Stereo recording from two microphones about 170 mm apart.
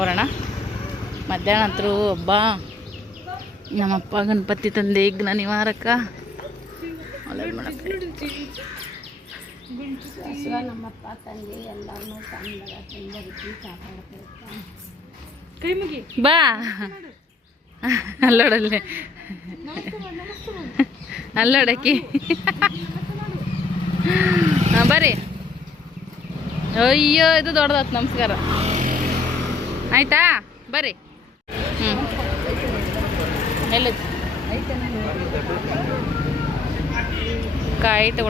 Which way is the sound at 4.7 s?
15° right (ahead or behind).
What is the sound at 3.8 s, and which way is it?
Speech, 45° right (ahead or behind).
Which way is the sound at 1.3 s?
15° right (ahead or behind).